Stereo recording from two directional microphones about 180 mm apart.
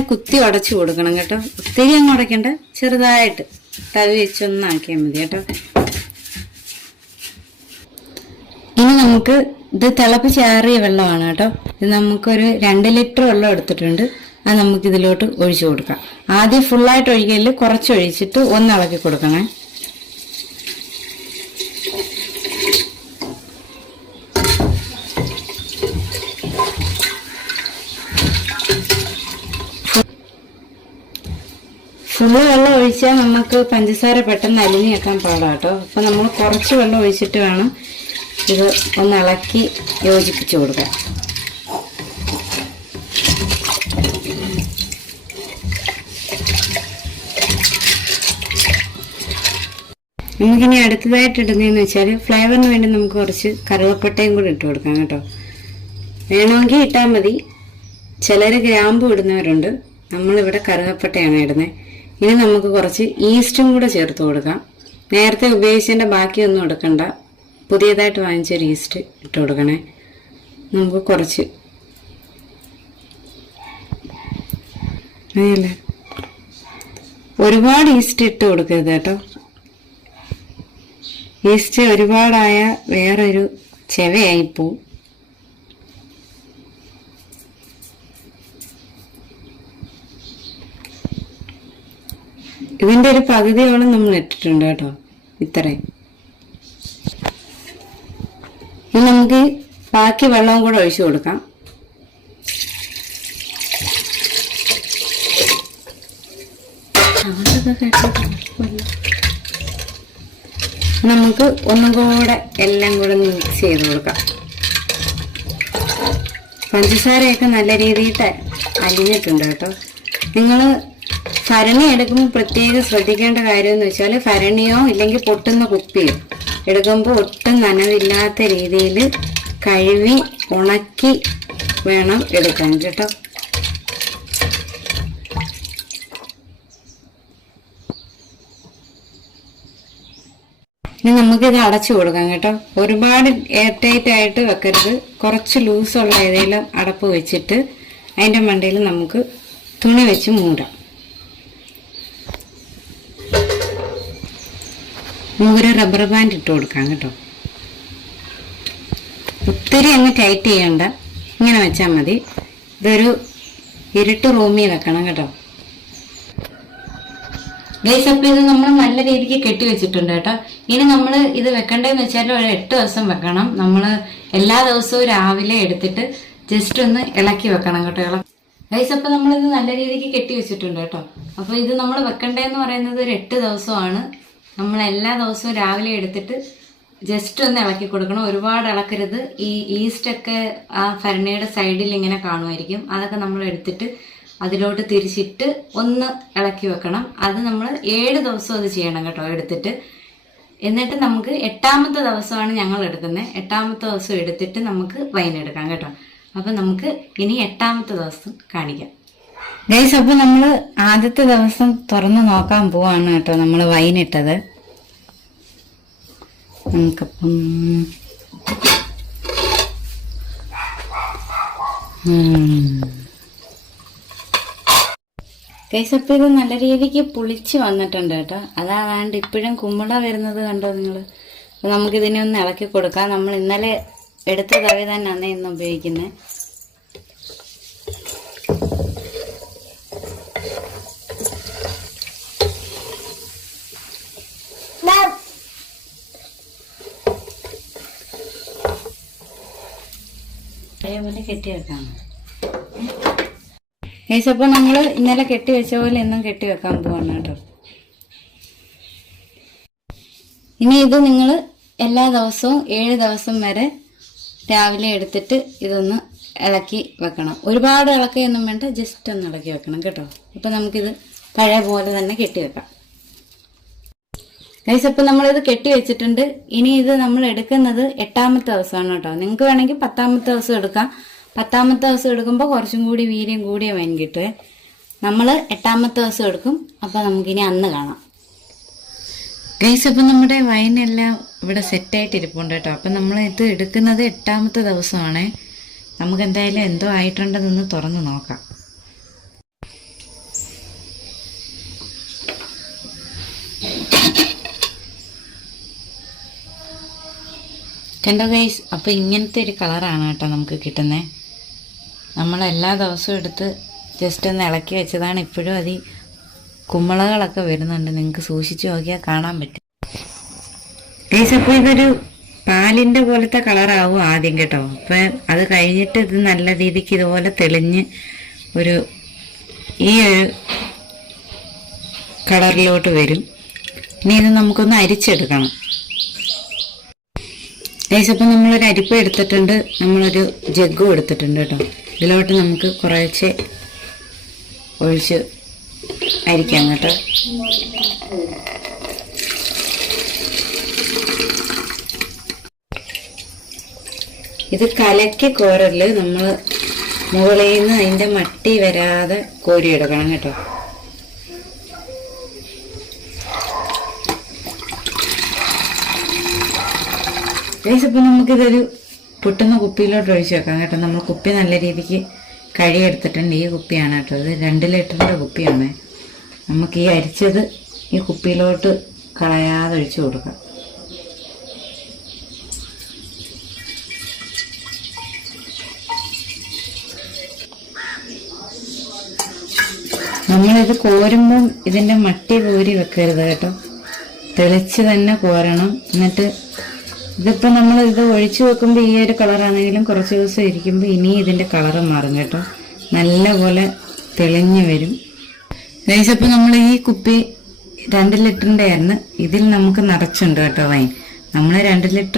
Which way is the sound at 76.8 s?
45° left (ahead or behind).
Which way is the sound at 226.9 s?
35° left (ahead or behind).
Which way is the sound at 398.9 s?
50° left (ahead or behind).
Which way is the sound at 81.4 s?
45° left (ahead or behind).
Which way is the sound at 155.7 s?
55° left (ahead or behind).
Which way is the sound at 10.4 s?
55° left (ahead or behind).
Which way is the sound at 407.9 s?
65° left (ahead or behind).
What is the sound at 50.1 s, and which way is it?
Speech, centre (ahead or behind).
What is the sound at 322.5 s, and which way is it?
A woman's voice, 60° left (ahead or behind).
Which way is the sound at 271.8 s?
30° left (ahead or behind).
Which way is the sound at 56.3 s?
55° left (ahead or behind).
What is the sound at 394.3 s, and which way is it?
Speech, 50° left (ahead or behind).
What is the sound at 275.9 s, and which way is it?
Speech, 30° left (ahead or behind).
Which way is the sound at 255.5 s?
45° left (ahead or behind).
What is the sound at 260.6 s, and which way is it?
Speech, centre (ahead or behind).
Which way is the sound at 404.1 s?
50° left (ahead or behind).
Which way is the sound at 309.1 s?
30° left (ahead or behind).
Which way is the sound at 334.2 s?
35° left (ahead or behind).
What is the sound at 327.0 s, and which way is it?
A woman's voice, 60° left (ahead or behind).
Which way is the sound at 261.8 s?
40° left (ahead or behind).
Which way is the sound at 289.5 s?
65° left (ahead or behind).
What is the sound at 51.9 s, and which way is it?
Speech, 55° left (ahead or behind).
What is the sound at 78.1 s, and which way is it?
Speech, 45° left (ahead or behind).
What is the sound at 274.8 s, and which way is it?
A woman's voice, centre (ahead or behind).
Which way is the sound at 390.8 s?
60° left (ahead or behind).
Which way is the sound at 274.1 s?
Centre (ahead or behind).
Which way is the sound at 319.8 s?
Centre (ahead or behind).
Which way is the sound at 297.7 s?
60° left (ahead or behind).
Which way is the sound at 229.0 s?
30° left (ahead or behind).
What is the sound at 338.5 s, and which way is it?
Speech, 50° left (ahead or behind).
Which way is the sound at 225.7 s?
Centre (ahead or behind).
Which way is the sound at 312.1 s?
20° left (ahead or behind).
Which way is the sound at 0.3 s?
45° right (ahead or behind).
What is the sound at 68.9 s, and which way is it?
Speech, 60° left (ahead or behind).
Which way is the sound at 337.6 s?
Centre (ahead or behind).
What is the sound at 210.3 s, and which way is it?
Speech, 50° left (ahead or behind).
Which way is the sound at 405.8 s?
Centre (ahead or behind).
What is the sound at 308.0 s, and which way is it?
Speech, 20° left (ahead or behind).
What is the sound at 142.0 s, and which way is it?
Speech, 50° left (ahead or behind).